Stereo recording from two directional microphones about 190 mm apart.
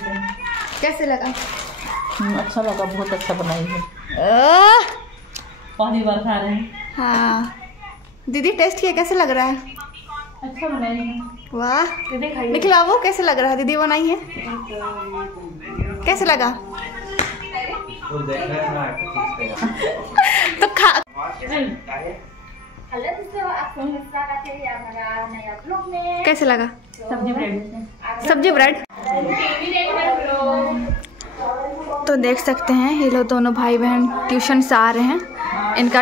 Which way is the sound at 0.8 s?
45° left (ahead or behind).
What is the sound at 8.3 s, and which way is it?
A woman's voice, 20° left (ahead or behind).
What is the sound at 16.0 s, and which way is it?
A woman's voice, 15° left (ahead or behind).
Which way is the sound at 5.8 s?
35° right (ahead or behind).